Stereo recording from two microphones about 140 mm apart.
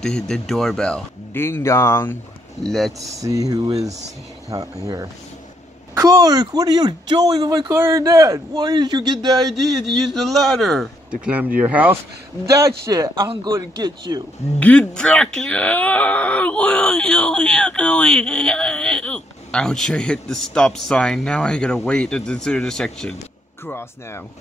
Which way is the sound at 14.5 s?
10° left (ahead or behind).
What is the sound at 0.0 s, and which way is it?
Speech, 5° left (ahead or behind).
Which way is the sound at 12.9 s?
25° right (ahead or behind).